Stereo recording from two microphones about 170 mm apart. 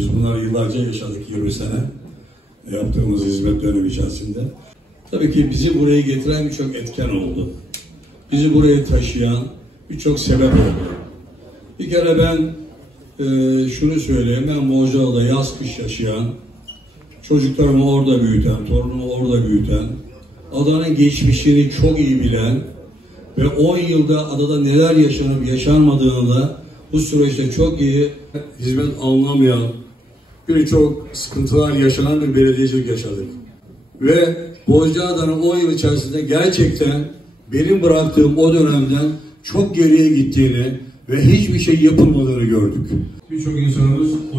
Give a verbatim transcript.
Bunları yıllarca yaşadık, yirmi sene yaptığımız hizmet dönemi içerisinde. Tabii ki bizi buraya getiren birçok etken oldu. Bizi buraya taşıyan birçok sebep oldu. Bir kere ben e, şunu söyleyeyim, ben Bozcaada'da yaz kış yaşayan, çocuklarımı orada büyüten, torunumu orada büyüten, adanın geçmişini çok iyi bilen ve on yılda adada neler yaşanıp yaşanmadığını da bu süreçte çok iyi hizmet alınamayan, birçok sıkıntılar yaşanan bir belediyecilik yaşadık. Ve Bozcaada'nın on yıl içerisinde gerçekten benim bıraktığım o dönemden çok geriye gittiğini ve hiçbir şey yapılmadığını gördük. Birçok insanımız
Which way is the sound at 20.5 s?
40° right (ahead or behind).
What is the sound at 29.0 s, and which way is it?
A man's voice, 30° left (ahead or behind).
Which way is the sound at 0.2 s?
40° right (ahead or behind).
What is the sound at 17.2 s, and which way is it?
Speech, 35° right (ahead or behind).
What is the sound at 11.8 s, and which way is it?
Speech, 40° right (ahead or behind).